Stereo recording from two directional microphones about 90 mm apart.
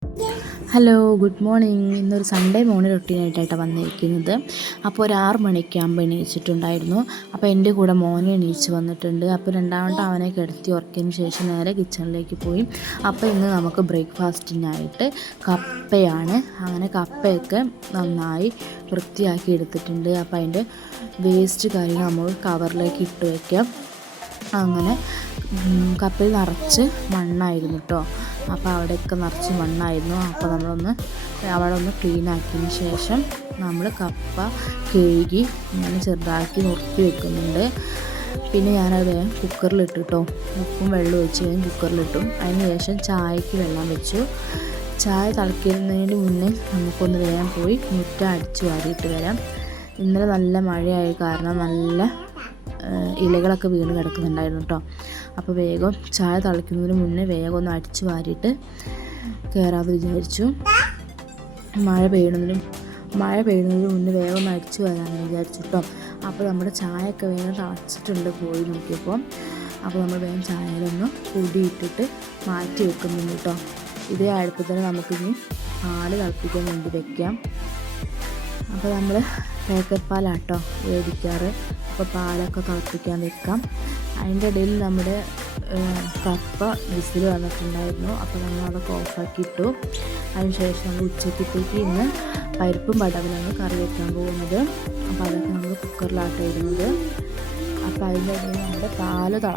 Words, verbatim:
Hello, good morning. ഇന്നൊരു Sunday morning റൊട്ടീനായിട്ടാണ് വന്നിരിക്കുന്നത്. അപ്പോൾ ഒരു ആറ് മണിക്കാകുമ്പോൾ എണീച്ചിട്ടുണ്ടായിരുന്നു. അപ്പോൾ എൻ്റെ കൂടെ മോനെ എണീച്ച് വന്നിട്ടുണ്ട്. അപ്പോൾ രണ്ടാമത്തെ അവനെ കിടത്തി ഉറക്കിയതിന് ശേഷം നേരെ കിച്ചണിലേക്ക് പോയി. അപ്പോൾ ഇന്ന് നമുക്ക് ബ്രേക്ക്ഫാസ്റ്റിനായിട്ട് കപ്പയാണ്. അങ്ങനെ കപ്പയൊക്കെ നന്നായി വൃത്തിയാക്കി എടുത്തിട്ടുണ്ട്. അപ്പോൾ അതിൻ്റെ വേസ്റ്റ് കാര്യങ്ങൾ നമ്മൾ കവറിലേക്ക് ഇട്ട് വയ്ക്കാം. അങ്ങനെ കപ്പയിൽ നിറച്ച് മണ്ണായിരുന്നു കേട്ടോ. അപ്പോൾ അവിടെയൊക്കെ നിറച്ച് മണ്ണായിരുന്നു. അപ്പോൾ നമ്മളൊന്ന് അവിടെ ഒന്ന് ക്ലീൻ ആക്കിയതിന് ശേഷം നമ്മൾ കപ്പ കഴുകി ഇങ്ങനെ ചെറുതാക്കി നുറുക്കി വെക്കുന്നുണ്ട്. പിന്നെ ഞാനത് കുക്കറിലിട്ടു കേട്ടോ. ഉപ്പും വെള്ളം ഒഴിച്ച് കഴിഞ്ഞ് കുക്കറിലിട്ടു. അതിന് ശേഷം ചായക്ക് വെള്ളം വെച്ചു. ചായ തിളയ്ക്കുന്നതിന് മുന്നേ നമുക്കൊന്ന് വേഗം പോയി മുറ്റം അടിച്ച് വാരിയിട്ട് വരാം. ഇന്നലെ നല്ല മഴയായ കാരണം നല്ല ഇലകളൊക്കെ വീണ് കിടക്കുന്നുണ്ടായിരുന്നു കേട്ടോ. അപ്പോൾ വേഗം ചായ തിളയ്ക്കുന്നതിന് മുന്നേ വേഗം ഒന്ന് അടിച്ച് വാരിയിട്ട് കയറാമെന്ന് വിചാരിച്ചു. മഴ പെയ്യുന്നതിനും മഴ പെയ്യുന്നതിന് മുന്നേ വേഗം ഒന്ന് അടിച്ച് വരാമെന്ന് വിചാരിച്ചു കേട്ടോ. അപ്പോൾ നമ്മുടെ ചായയൊക്കെ വേഗം തിളച്ചിട്ടുണ്ട് പോയി നോക്കിയപ്പോൾ. അപ്പോൾ നമ്മൾ വേഗം ചായയിലൊന്ന് പൊടിയിട്ടിട്ട് മാറ്റി വെക്കുന്നുണ്ട് കേട്ടോ. ഇതേ അടുപ്പ് തന്നെ നമുക്കിനി പാല് തിളപ്പിക്കാൻ വേണ്ടി വെക്കാം. അപ്പോൾ നമ്മൾ പാക്കറ്റ് പാലാട്ടോ മേടിക്കാറ്. അപ്പോൾ പാലൊക്കെ തിളപ്പിക്കാൻ വെക്കാം. അതിൻ്റെ ഇടയിൽ നമ്മുടെ കപ്പ വിസിൽ വന്നിട്ടുണ്ടായിരുന്നു. അപ്പോൾ നമ്മൾ അതൊക്കെ ഓഫാക്കിയിട്ടു. അതിന് ശേഷം നമ്മൾ ഉച്ചക്കത്തേക്ക് ഇന്ന് പരിപ്പും പടവലാണ് കറി വെക്കാൻ പോകുന്നത്. അപ്പോൾ അതൊക്കെ നമ്മൾ കുക്കറിലാട്ടോ ഇടുന്നത്. അപ്പോൾ അതിൻ്റെ ഇടയിൽ നമ്മുടെ പാല് തിള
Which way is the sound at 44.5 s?
35° right (ahead or behind).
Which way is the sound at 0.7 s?
45° right (ahead or behind).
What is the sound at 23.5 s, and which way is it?
A woman's voice, 50° right (ahead or behind).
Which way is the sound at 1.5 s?
35° right (ahead or behind).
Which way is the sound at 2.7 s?
50° right (ahead or behind).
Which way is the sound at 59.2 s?
40° right (ahead or behind).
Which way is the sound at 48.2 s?
30° right (ahead or behind).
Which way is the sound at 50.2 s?
30° right (ahead or behind).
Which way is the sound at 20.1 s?
40° right (ahead or behind).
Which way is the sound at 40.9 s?
35° right (ahead or behind).